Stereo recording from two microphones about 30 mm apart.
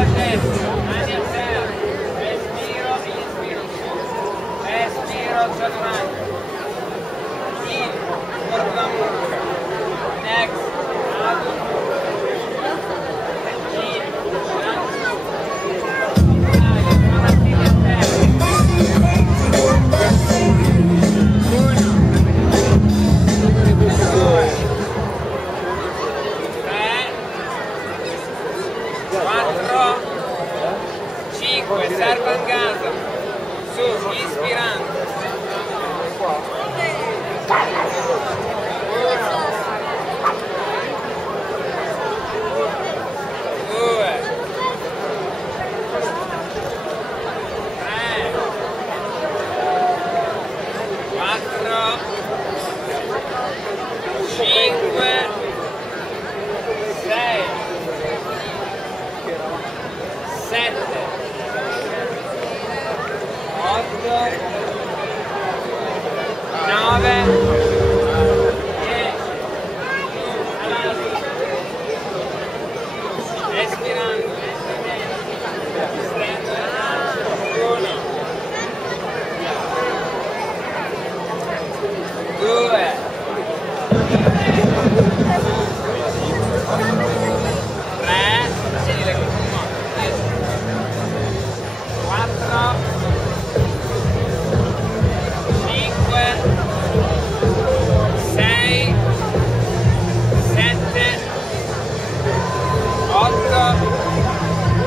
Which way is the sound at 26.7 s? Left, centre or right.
Centre.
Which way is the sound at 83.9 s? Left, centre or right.
Centre.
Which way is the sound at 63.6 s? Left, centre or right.
Centre.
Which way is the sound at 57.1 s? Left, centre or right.
Centre.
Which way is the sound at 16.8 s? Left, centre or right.
Centre.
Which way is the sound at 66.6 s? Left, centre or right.
Centre.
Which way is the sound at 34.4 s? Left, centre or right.
Centre.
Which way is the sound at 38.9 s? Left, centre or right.
Centre.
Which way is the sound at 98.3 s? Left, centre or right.
Left.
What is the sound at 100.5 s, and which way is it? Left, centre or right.
Music, left.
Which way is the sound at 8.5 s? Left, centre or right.
Centre.